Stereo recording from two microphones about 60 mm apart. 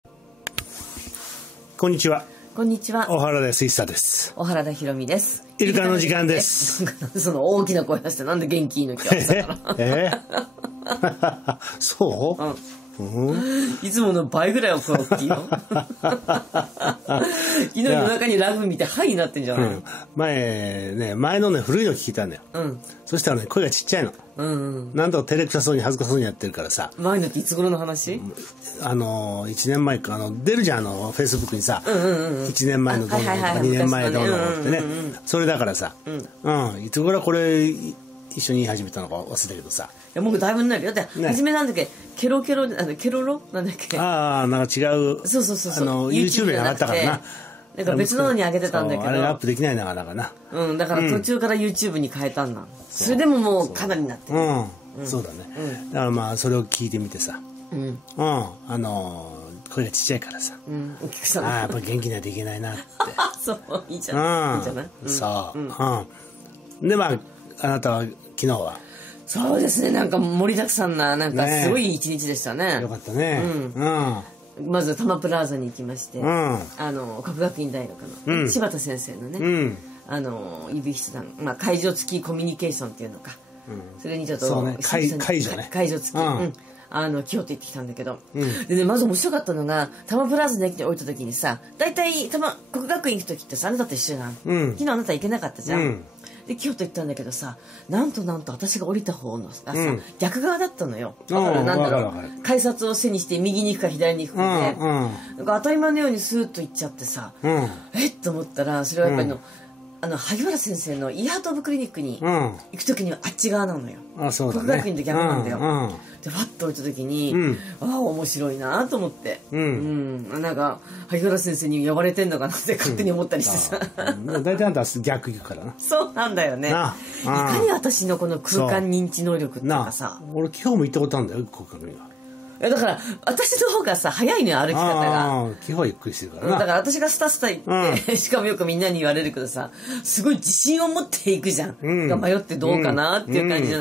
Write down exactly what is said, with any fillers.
こんにちは。こんにちは。小原田水久です。小原田博美です。イルカの時間です。その大きな声出してなんで元気いいの今日朝から。えー、そう、うんうん、いつもの倍ぐらいは声大きいよ。昨日夜中にラグ見てハイになってんじゃない、うん、前ね前のね古いの聞いたんだよ、うん、そしたらね声がちっちゃいの、うんうん、なんとか照れくさそうに恥ずかしそうにやってるからさ。前のっていつ頃の話？あのいちねんまえかあの出るじゃんあのフェイスブックにさ、うんうんうん、いちねんまえのどうのとかにねんまえどうのってね、うんうんうん、それだからさ、うんうん、いつ頃これ一緒に言い始めたのか忘れたけどさ。いや僕だいぶになるよ。だって、ね、初めなんだっけケロケロあのケロロなんだっけ。ああなんか違う。そうそうそうそう。あの YouTube に上がったからな。なんか別ののに上げてたんだけど。あれアップできないなかなかな。うんだから途中から YouTube に変えたんだ。うん、それでももうかなりになってる。うん、うん、そうだね、うん。だからまあそれを聞いてみてさ。うん。うんあの声がちっちゃいからさ。うん。お聞くさん。ああやっぱり元気ないといけないなって。そういいじゃない。いいじゃない。うん、そう。うん。うん、でまああなたは昨日は。そうですねなんか盛りだくさんななんかすごい一日でしたね。ねよかったね。うん。うん、まず多摩プラザに行きまして、うん、あの國學院大学の、うん、柴田先生のね、うん、あの指筆談、まあ解除付きコミュニケーションっていうのか、うん、それにちょっとそうね解除ね解除付き。うんうんあの京都行ってきたんだけど、うん、でねまず面白かったのが多摩プラザに駅に降りた時にさ大体多摩國學院行く時ってさあなたと一緒じゃん、うん、昨日あなた行けなかったじゃん、うん、で京都行ったんだけどさなんとなんと私が降りた方のさ、うん、逆側だったのよ。だからなんだろう改札を背にして右に行くか左に行くかで、うんうん、なんか当たり前のようにスーッと行っちゃってさ、うん、えっと思ったらそれはやっぱりの、うんあの萩原先生のイーハートオブクリニックに行く時にはあっち側なのよ。あそうだね、國學院と逆なんだよ。うんうん、でわっと降りた時に、うん、ああ面白いなと思って、うんうん、なんか萩原先生に呼ばれてんのかなって勝手に思ったりしてさ。大体、うん、あんたは逆行くからな。そうなんだよね。いかに私のこの空間認知能力っていうかさ。俺今日も行ったことあるんだよ国学院は。だから私の方がさ早いのよ歩き方が。基本ゆっくりしてるからな。だから私がスタスタ行って、うん、しかもよくみんなに言われるけどさすごい自信を持っていくじゃん、うん、が迷ってどうかなっていう感じじゃない、うん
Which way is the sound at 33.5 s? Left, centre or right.
Left.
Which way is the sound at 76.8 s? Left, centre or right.
Centre.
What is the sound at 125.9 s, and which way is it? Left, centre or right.
Speech, right.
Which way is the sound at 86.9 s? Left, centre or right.
Right.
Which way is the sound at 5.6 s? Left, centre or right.
Left.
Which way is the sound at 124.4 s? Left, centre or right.
Left.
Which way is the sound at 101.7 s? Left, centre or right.
Left.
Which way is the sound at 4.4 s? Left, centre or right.
Centre.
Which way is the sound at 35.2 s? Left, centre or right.
Left.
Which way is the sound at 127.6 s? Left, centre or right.
Right.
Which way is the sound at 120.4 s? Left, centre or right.
Right.